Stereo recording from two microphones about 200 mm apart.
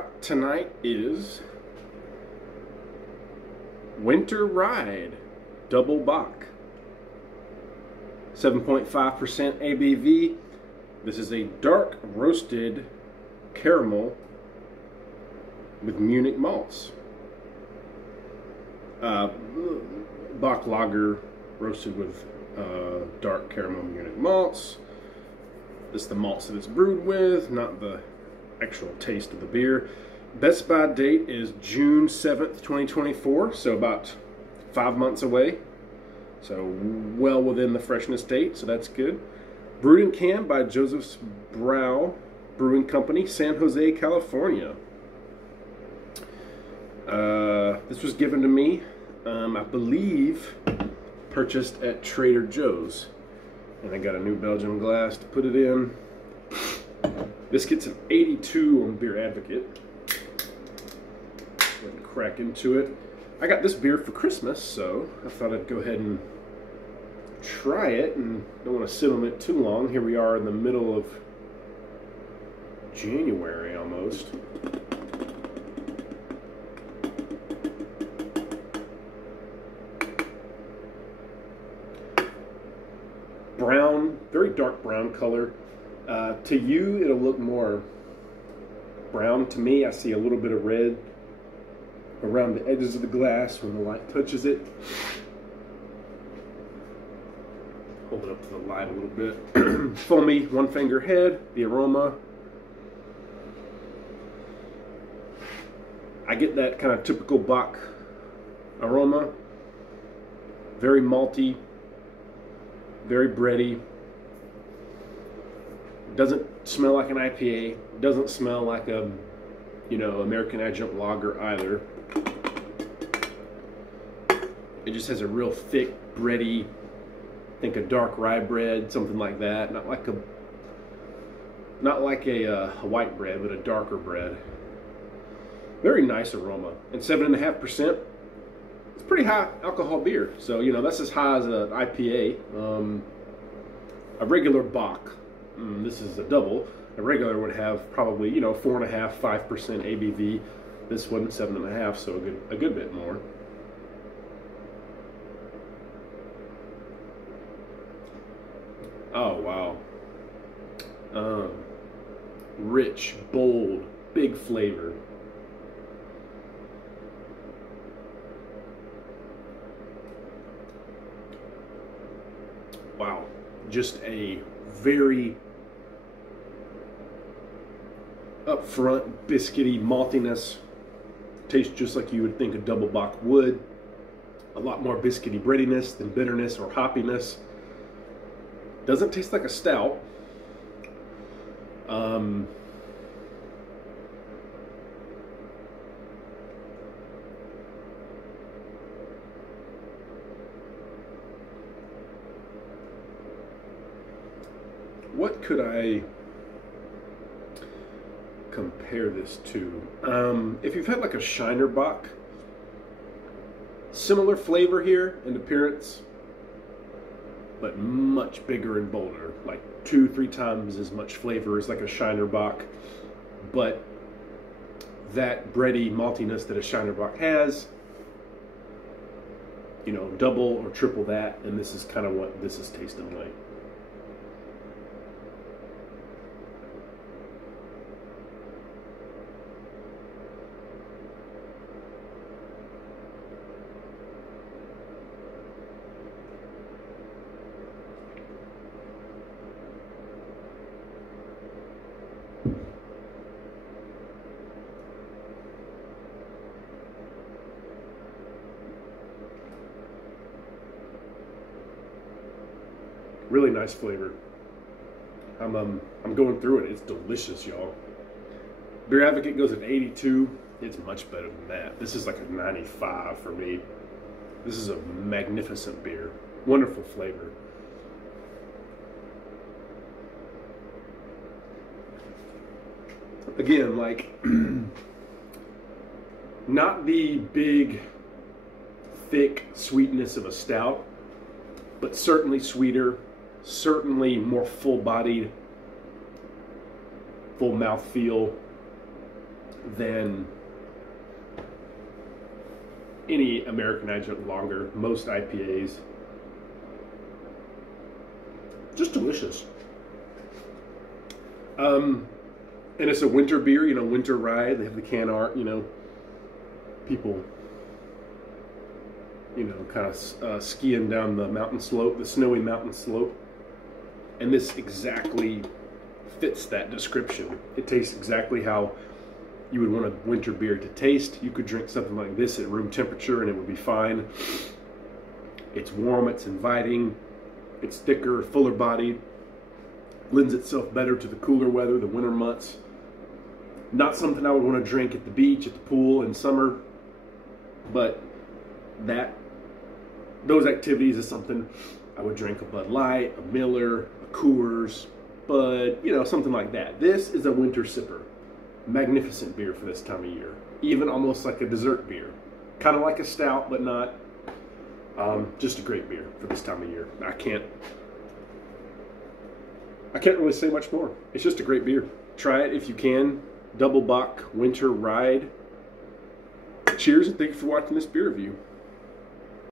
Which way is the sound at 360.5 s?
5° left (ahead or behind).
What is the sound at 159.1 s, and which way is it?
Speech, 5° left (ahead or behind).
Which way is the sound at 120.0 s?
5° left (ahead or behind).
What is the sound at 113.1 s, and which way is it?
Speech, centre (ahead or behind).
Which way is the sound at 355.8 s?
5° left (ahead or behind).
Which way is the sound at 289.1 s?
10° left (ahead or behind).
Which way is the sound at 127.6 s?
10° left (ahead or behind).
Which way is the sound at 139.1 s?
5° left (ahead or behind).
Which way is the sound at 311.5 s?
10° left (ahead or behind).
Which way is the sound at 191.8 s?
5° left (ahead or behind).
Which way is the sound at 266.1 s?
15° left (ahead or behind).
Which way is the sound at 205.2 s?
5° left (ahead or behind).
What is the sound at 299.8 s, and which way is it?
Speech, 5° left (ahead or behind).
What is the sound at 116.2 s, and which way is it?
Speech, 5° left (ahead or behind).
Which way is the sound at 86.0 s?
15° left (ahead or behind).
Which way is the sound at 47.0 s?
Centre (ahead or behind).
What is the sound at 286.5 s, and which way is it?
Speech, 10° left (ahead or behind).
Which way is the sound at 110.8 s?
Centre (ahead or behind).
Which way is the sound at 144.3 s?
5° left (ahead or behind).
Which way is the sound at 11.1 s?
5° right (ahead or behind).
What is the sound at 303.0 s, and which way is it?
Speech, 5° left (ahead or behind).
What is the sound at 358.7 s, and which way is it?
Speech, 5° left (ahead or behind).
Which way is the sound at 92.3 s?
10° left (ahead or behind).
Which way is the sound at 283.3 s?
Centre (ahead or behind).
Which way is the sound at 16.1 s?
5° right (ahead or behind).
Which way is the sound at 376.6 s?
Centre (ahead or behind).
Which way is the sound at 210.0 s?
5° left (ahead or behind).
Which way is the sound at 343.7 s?
10° left (ahead or behind).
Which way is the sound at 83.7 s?
10° left (ahead or behind).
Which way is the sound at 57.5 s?
Centre (ahead or behind).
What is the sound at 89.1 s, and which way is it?
Speech, 15° left (ahead or behind).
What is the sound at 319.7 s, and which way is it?
Speech, 5° left (ahead or behind).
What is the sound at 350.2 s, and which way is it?
A man's voice, 10° left (ahead or behind).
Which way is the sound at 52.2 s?
25° right (ahead or behind).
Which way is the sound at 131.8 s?
5° left (ahead or behind).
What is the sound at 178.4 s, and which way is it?
Speech, 5° left (ahead or behind).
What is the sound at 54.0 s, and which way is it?
Speech, 5° left (ahead or behind).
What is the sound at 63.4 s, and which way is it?
Speech, 5° left (ahead or behind).